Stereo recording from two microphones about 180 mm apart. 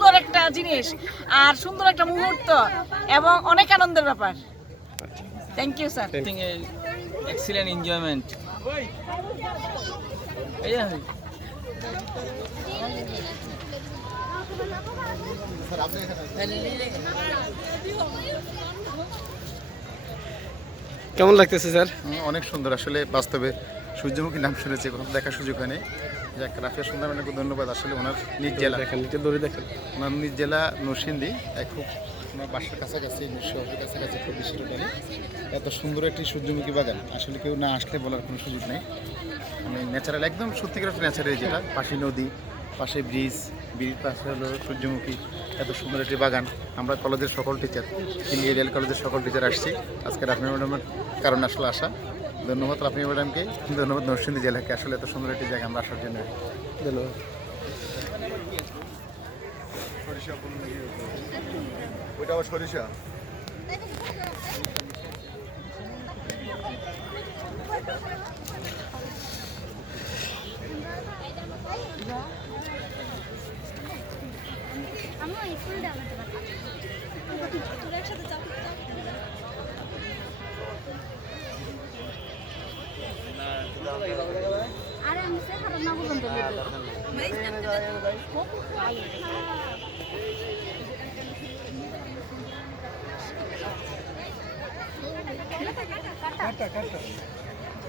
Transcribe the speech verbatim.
সুন্দর একটা জিনিস আর সুন্দর একটা মুহূর্ত এবং অনেক আনন্দের ব্যাপার। Thank you sir. Excellent enjoyment. কেমন লাগতেছে স্যার? অনেক সুন্দর। আসলে বাস্তবে সূর্যমুখী নাম শুনেছি, কোনো দেখার সুযোগ হয়নি। যাক, রাফিয়া সুন্দরবনকে ধন্যবাদ। আসলে ওনার নিজ জেলা দেখেন, দৌড়ে দেখেন, ওনার নিজ জেলা নরসিংদী, খুব আমার বাসার কাছাকাছি, শহরের কাছাকাছি, খুব বেশি টোটালি এত সুন্দর একটি সূর্যমুখী বাগান আসলে কেউ না আসলে বলার কোনো সুযোগ নেই। আমি ন্যাচারাল, একদম সত্যিকার ন্যাচারাল, যেটা পাশে নদী, পাশে ব্রিজ, ব্রিজ পাশে হলো সূর্যমুখী, এত সুন্দর একটি বাগান। আমরা কলেজের সকল টিচার, এরিয়াল কলেজের সকল টিচার আসছি আজকে রাফিয়া ম্যাডামের কারণে আসলে আসা। ধন্যবাদ রাফিয়া ম্যাডামকে, ধন্যবাদ নরসিংদী জেলাকে, আসলে এত সুন্দর একটি জায়গা আমরা আসার জন্য ধন্যবাদ। ওইটা আবার সরিষা। আরে আমি সে খারাপ না বলতে কাটা কাটা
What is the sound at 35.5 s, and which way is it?
A man's voice, 30° left (ahead or behind).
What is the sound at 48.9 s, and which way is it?
Speech, 10° left (ahead or behind).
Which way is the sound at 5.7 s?
Centre (ahead or behind).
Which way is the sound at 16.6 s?
80° right.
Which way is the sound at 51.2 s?
20° left (ahead or behind).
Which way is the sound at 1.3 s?
Centre (ahead or behind).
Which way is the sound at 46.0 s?
5° left (ahead or behind).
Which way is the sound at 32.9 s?
30° left (ahead or behind).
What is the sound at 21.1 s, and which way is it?
Speech, centre (ahead or behind).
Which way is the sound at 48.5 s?
30° left (ahead or behind).